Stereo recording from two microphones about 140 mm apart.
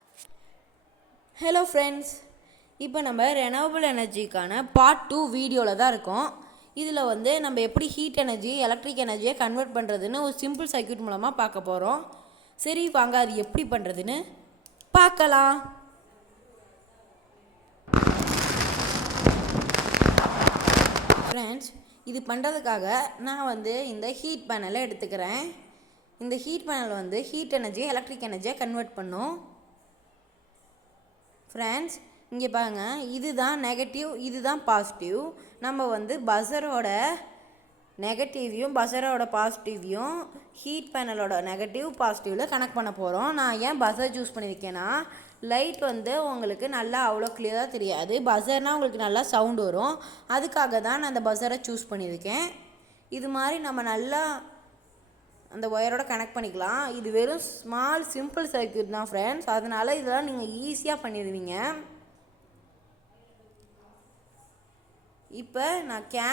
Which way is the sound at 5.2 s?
30° right (ahead or behind).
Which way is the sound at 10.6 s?
45° right (ahead or behind).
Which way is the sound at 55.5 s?
20° right (ahead or behind).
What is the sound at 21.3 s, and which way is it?
A woman's voice, 30° right (ahead or behind).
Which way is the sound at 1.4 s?
25° right (ahead or behind).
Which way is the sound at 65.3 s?
20° right (ahead or behind).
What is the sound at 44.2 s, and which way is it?
A woman's voice, 20° right (ahead or behind).